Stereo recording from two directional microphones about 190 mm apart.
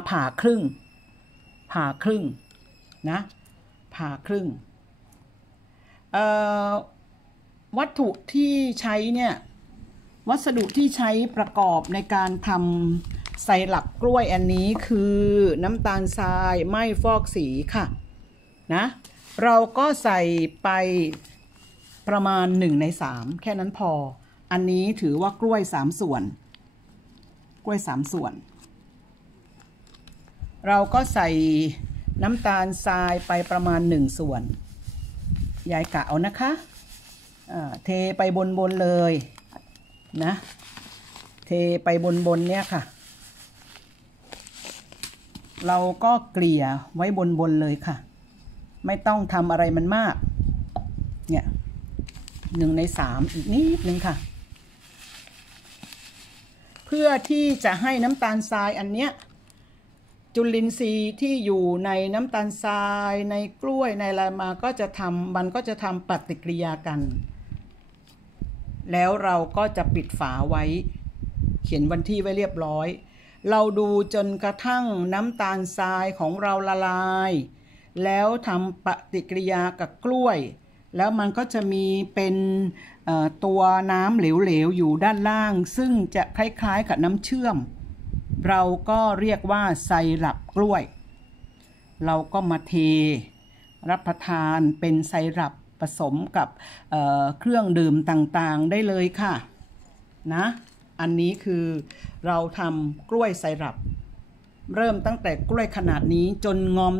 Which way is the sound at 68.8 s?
Centre (ahead or behind).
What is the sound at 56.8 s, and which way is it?
Speech, 5° right (ahead or behind).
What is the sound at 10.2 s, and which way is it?
Speech, 20° right (ahead or behind).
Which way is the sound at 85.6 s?
5° right (ahead or behind).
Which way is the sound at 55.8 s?
Centre (ahead or behind).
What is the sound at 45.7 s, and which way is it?
Speech, 15° right (ahead or behind).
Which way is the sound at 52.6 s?
10° right (ahead or behind).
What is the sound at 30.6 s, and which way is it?
A woman's voice, centre (ahead or behind).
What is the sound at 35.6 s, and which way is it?
A woman's voice, 10° right (ahead or behind).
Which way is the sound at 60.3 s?
5° right (ahead or behind).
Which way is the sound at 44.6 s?
35° left (ahead or behind).